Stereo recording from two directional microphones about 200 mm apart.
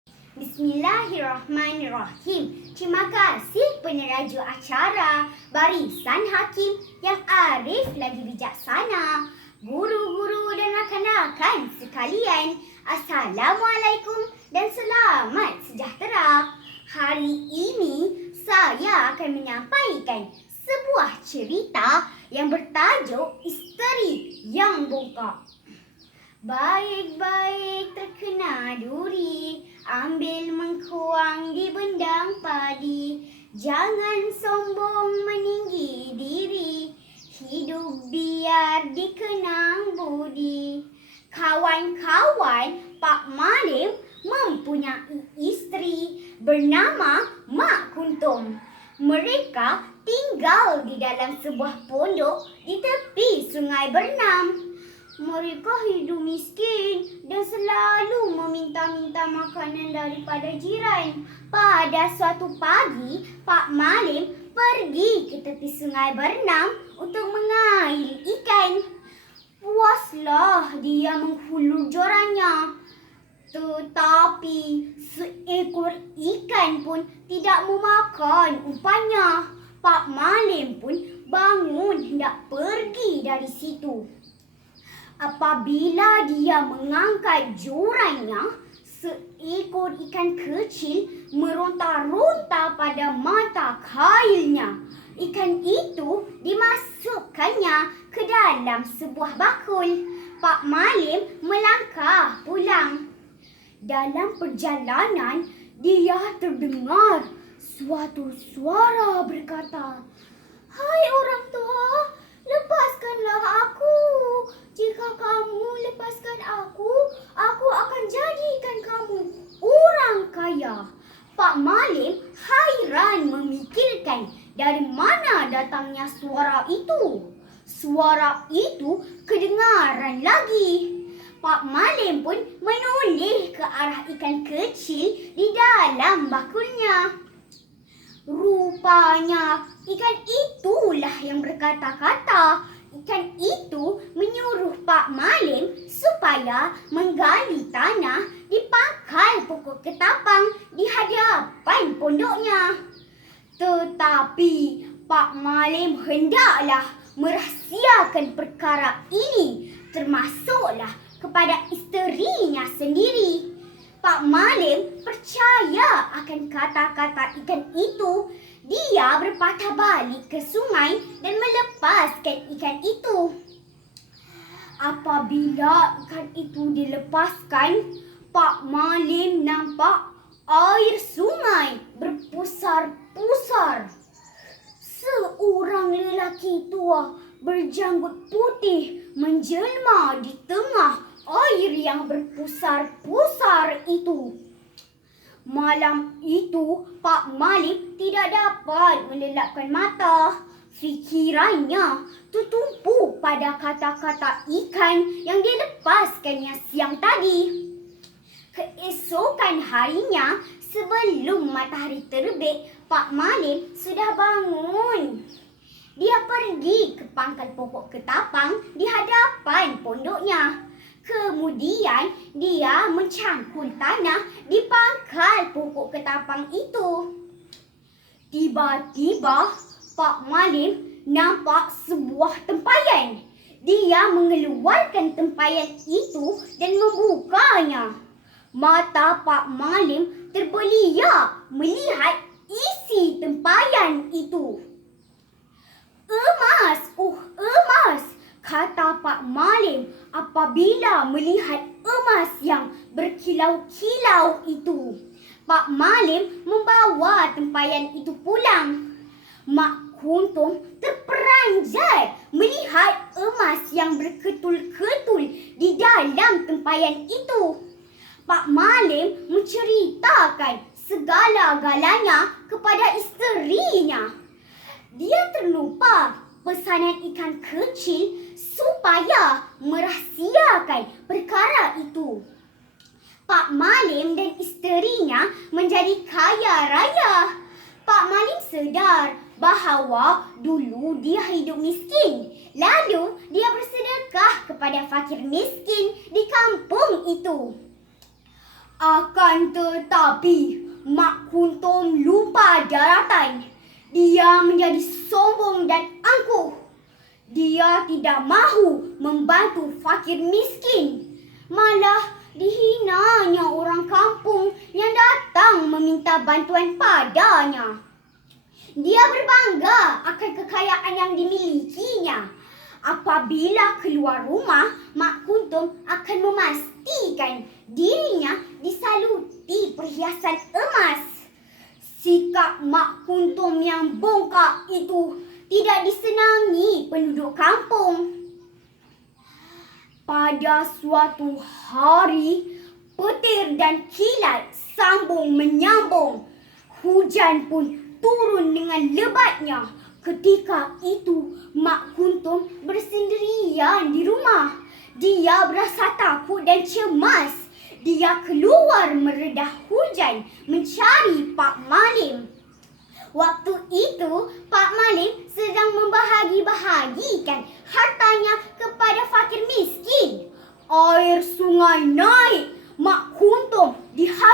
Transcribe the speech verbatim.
Bismillahirrahmanirrahim. Terima kasih peneraja acara Barisan Hakim yang arif lagi bijaksana. Guru-guru dan rakan-rakan sekalian, Assalamualaikum dan selamat sejahtera. Hari ini saya akan menyampaikan sebuah cerita yang bertajuk Isteri yang Bongkak. Baik-baik terkena duri, ambil mengkuang di bendang padi. Jangan sombong meninggi diri, hidup biar dikenang budi. Kawan-kawan, Pak Malim mempunyai isteri bernama Mak Kuntum. Mereka tinggal di dalam sebuah pondok di tepi sungai bernam. Mereka hidup miskin dan selalu meminta-minta makanan daripada jiran. Pada suatu pagi, Pak Malim pergi ke tepi sungai bernam untuk mengail ikan. Puaslah dia menghulur jorannya. Tetapi seekor ikan pun tidak memakan umpannya. Pak Malim pun bangun hendak pergi dari situ. Apabila dia mengangkat jorannya, seekor ikan kecil meronta-ronta pada mata kailnya. Ikan itu dimasukkannya ke dalam sebuah bakul. Pak Malim melangkah pulang. Dalam perjalanan, dia terdengar suatu suara berkata, "Hai orang tua, lepaskanlah aku. Jika kamu lepaskan aku, aku akan jadikan kamu orang kaya." Pak Malim hairan memikirkan dari mana datangnya suara itu. Suara itu kedengaran lagi. Pak Malim pun menoleh ke arah ikan kecil di dalam bakulnya. Rupanya ikan itulah yang berkata-kata. Ikan itu menyuruh Pak Malim supaya menggali tanah di pangkal pokok ketapang di hadapan pondoknya. Tetapi Pak Malim hendaklah merahsiakan perkara ini, termasuklah kepada isterinya sendiri. Pak Malim percaya akan kata-kata ikan itu. Dia berpatah balik ke sungai dan melepaskan ikan itu. Apabila ikan itu dilepaskan, Pak Malim nampak air sungai berpusar-pusar. Seorang lelaki tua berjanggut putih menjelma di tengah air yang berpusar-pusar itu. Malam itu, Pak Malik tidak dapat melelapkan mata. Sekiranya tertumpu pada kata-kata ikan yang dilepaskannya siang tadi. Keesokan harinya, sebelum matahari terbit, Pak Malik sudah bangun. Dia pergi ke pangkal pokok ketapang di hadapan pondoknya. Kemudian, dia mencangkul tanah di pangkal pokok ketapang itu. Tiba-tiba, Pak Malik nampak sebuah tempayan. Dia mengeluarkan tempayan itu dan membukanya. Mata Pak Malik terbeliak melihat isi tempayan itu. Emas, uh emas, kata Pak Malik apabila melihat emas yang berkilau-kilau itu. Pak Malik membawa tempayan itu pulang. Mak Kuntung terperanjat melihat emas yang berketul-ketul di dalam tempayan itu. Pak Malik menceritakan segala-galanya kepada isterinya. Dia terlupa pesanan ikan kecil supaya merahsiakan perkara itu. Pak Malik dan isterinya menjadi kaya raya. Pak Malik sedar bahawa dulu dia hidup miskin. Lalu dia bersedekah kepada fakir miskin di kampung itu. Akan tetapi, Mak Kuntung lupa daratan. Dia menjadi sombong dan angkuh. Dia tidak mahu membantu fakir miskin. Malah dihinanya orang kampung yang datang meminta bantuan padanya. Dia berbangga akan kekayaan yang dimilikinya. Apabila keluar rumah, Mak Kuntung akan memastikan dirinya disaluti perhiasan emas. Sikap Mak Kuntung yang bongkak itu tidak disenangi penduduk kampung. Pada suatu hari, petir dan kilat sambung menyambung. Hujan pun turun dengan lebatnya. Ketika itu, Mak Kuntung bersendirian di rumah. Dia berasa takut dan cemas. Dia keluar meredah hujan mencari Pak Malik. Waktu itu, Pak Malik sedang membahagi-bahagikan hartanya kepada fakir miskin. Air sungai naik. Mak Kuntung dihadapi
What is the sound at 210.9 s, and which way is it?
A child's voice, 15° left (ahead or behind).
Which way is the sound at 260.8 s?
15° left (ahead or behind).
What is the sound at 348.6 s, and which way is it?
A child's voice, 15° left (ahead or behind).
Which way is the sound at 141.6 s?
15° left (ahead or behind).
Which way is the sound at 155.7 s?
15° left (ahead or behind).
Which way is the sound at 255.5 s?
15° left (ahead or behind).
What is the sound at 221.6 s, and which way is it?
A child's voice, 15° left (ahead or behind).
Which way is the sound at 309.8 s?
15° left (ahead or behind).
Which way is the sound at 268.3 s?
15° left (ahead or behind).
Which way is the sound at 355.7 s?
15° left (ahead or behind).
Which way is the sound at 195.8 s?
15° left (ahead or behind).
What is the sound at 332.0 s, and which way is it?
Child singing, 15° left (ahead or behind).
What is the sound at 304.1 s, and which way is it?
Child singing, 15° left (ahead or behind).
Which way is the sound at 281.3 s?
15° left (ahead or behind).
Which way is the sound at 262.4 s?
15° left (ahead or behind).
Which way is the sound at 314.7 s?
15° left (ahead or behind).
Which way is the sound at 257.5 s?
15° left (ahead or behind).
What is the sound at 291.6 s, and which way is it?
A child's voice, 10° left (ahead or behind).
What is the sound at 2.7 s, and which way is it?
A child's voice, 15° left (ahead or behind).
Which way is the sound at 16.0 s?
15° left (ahead or behind).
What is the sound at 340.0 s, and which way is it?
A child's voice, 15° left (ahead or behind).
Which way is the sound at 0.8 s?
10° left (ahead or behind).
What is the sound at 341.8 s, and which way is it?
A child's voice, 15° left (ahead or behind).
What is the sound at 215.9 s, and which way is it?
A child's voice, 15° left (ahead or behind).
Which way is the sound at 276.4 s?
15° left (ahead or behind).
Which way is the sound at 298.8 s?
15° left (ahead or behind).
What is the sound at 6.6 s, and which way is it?
A child's voice, 15° left (ahead or behind).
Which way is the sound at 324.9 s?
20° left (ahead or behind).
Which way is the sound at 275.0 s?
15° left (ahead or behind).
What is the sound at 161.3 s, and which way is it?
A child's voice, 15° left (ahead or behind).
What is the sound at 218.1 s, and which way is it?
A child's voice, 15° left (ahead or behind).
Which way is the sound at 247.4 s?
15° left (ahead or behind).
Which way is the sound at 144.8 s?
15° left (ahead or behind).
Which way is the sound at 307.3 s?
15° left (ahead or behind).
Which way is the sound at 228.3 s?
10° left (ahead or behind).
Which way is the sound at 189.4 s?
15° left (ahead or behind).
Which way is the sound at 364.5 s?
15° left (ahead or behind).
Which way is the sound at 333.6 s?
15° left (ahead or behind).